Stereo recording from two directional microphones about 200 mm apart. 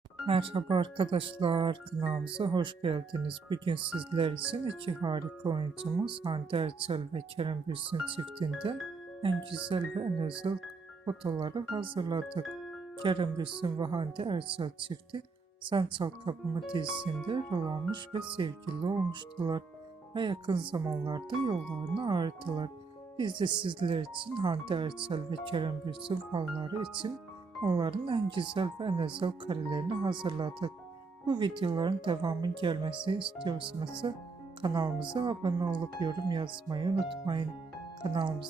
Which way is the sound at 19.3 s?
20° right (ahead or behind).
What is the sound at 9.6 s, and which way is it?
Speech, 25° right (ahead or behind).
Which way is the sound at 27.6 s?
20° right (ahead or behind).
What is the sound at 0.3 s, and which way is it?
Speech, 25° right (ahead or behind).